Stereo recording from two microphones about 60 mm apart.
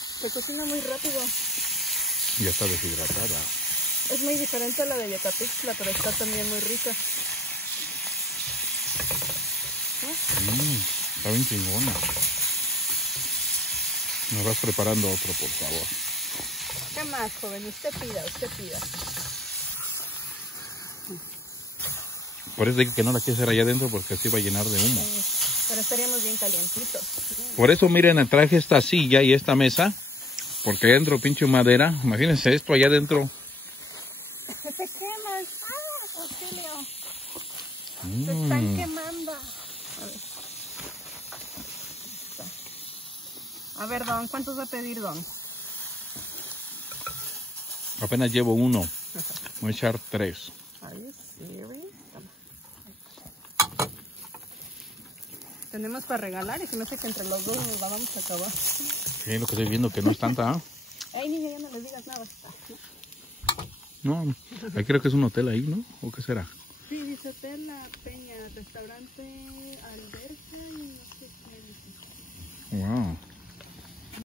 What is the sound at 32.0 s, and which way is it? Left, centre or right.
Speech, centre.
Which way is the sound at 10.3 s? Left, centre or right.
Centre.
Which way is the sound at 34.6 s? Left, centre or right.
Left.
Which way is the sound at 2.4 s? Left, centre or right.
Centre.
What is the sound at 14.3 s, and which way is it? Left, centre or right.
Speech, centre.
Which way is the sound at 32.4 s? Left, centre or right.
Centre.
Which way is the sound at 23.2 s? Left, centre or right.
Centre.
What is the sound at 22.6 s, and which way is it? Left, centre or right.
Speech, centre.